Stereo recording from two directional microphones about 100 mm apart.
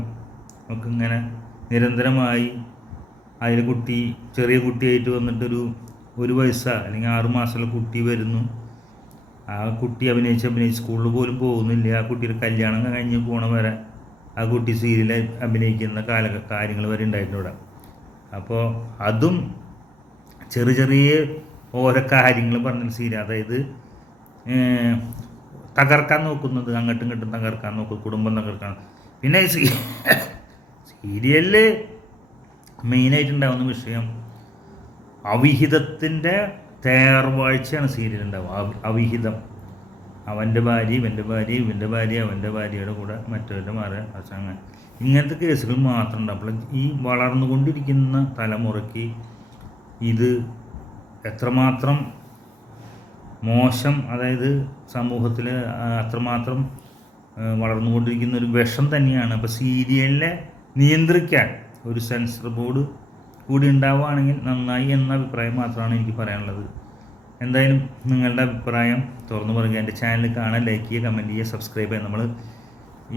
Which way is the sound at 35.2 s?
30° left (ahead or behind).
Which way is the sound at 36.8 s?
35° left (ahead or behind).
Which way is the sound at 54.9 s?
30° left (ahead or behind).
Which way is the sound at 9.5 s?
30° left (ahead or behind).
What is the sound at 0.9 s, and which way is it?
Speech, 35° left (ahead or behind).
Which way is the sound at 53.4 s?
30° left (ahead or behind).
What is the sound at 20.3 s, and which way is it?
A man's voice, 30° left (ahead or behind).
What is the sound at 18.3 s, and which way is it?
A man's voice, 25° left (ahead or behind).